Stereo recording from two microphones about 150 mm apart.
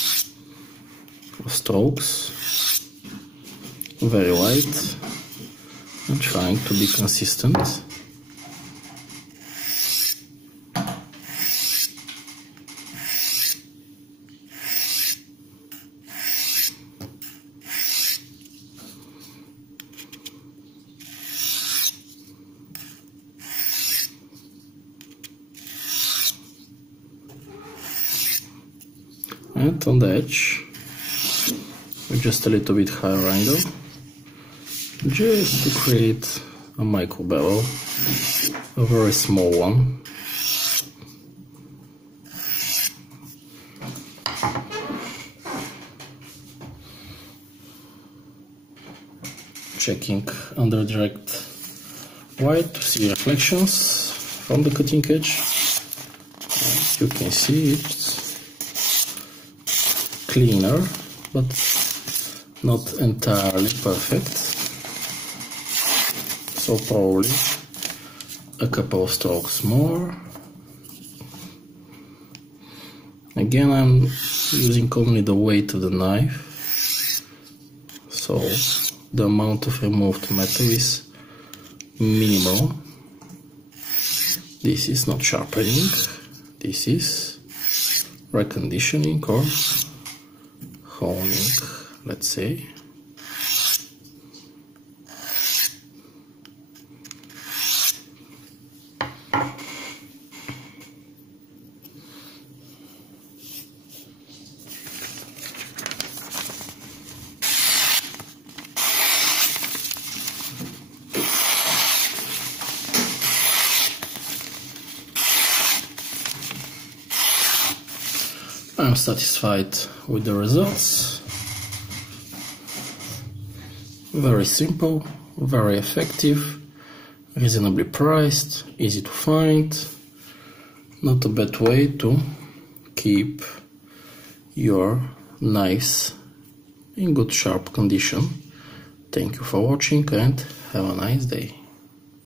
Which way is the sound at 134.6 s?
5° left (ahead or behind).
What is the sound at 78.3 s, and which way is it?
Rub, centre (ahead or behind).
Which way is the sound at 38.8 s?
5° left (ahead or behind).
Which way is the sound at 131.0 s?
5° left (ahead or behind).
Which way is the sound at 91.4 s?
Centre (ahead or behind).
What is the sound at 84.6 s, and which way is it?
Speech, 5° left (ahead or behind).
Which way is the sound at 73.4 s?
5° left (ahead or behind).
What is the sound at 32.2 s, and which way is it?
Speech, 10° left (ahead or behind).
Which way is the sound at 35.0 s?
5° left (ahead or behind).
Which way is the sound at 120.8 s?
30° left (ahead or behind).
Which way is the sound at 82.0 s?
Centre (ahead or behind).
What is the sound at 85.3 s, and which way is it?
Rub, 5° left (ahead or behind).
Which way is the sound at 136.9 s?
Centre (ahead or behind).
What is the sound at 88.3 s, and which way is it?
Rub, 5° left (ahead or behind).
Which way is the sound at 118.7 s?
Centre (ahead or behind).